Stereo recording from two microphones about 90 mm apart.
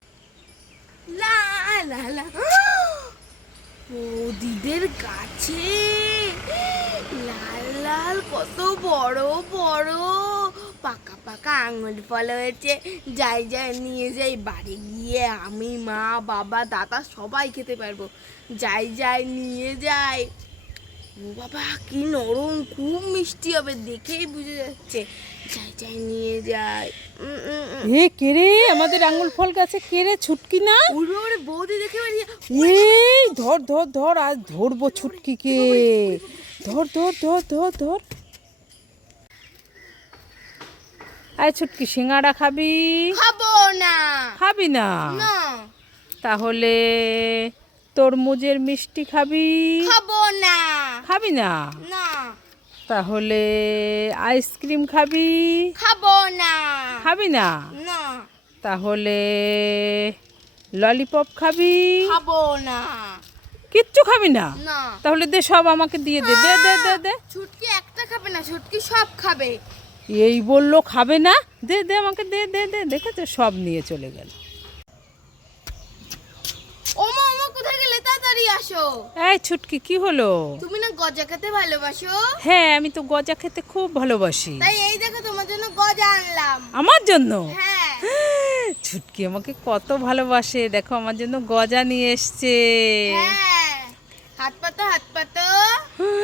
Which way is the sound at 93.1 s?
30° right (ahead or behind).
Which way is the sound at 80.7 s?
40° right (ahead or behind).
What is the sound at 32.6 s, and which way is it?
Speech, 45° right (ahead or behind).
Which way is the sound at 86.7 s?
5° right (ahead or behind).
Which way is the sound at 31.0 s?
20° right (ahead or behind).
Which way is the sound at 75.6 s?
30° left (ahead or behind).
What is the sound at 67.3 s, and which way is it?
Speech, 35° right (ahead or behind).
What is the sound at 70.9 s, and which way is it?
Speech, 15° right (ahead or behind).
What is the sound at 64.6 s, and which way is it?
Speech, 35° right (ahead or behind).